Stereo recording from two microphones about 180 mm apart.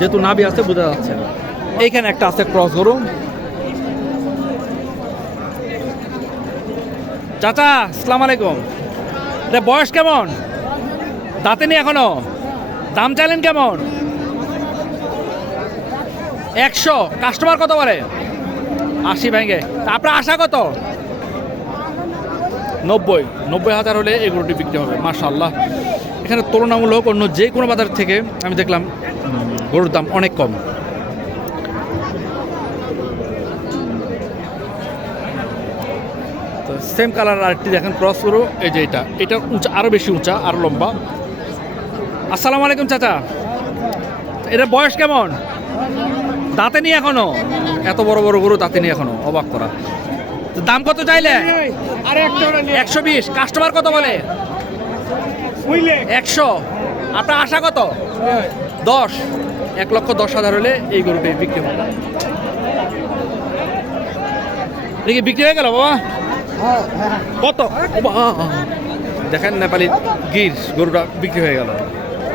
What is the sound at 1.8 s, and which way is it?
Speech, centre (ahead or behind).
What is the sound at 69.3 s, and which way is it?
Speech, 5° right (ahead or behind).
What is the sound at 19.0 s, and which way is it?
Speech, centre (ahead or behind).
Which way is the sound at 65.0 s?
5° right (ahead or behind).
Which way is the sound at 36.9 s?
15° right (ahead or behind).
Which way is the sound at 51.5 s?
60° right (ahead or behind).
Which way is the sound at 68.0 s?
20° right (ahead or behind).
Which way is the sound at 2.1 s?
15° right (ahead or behind).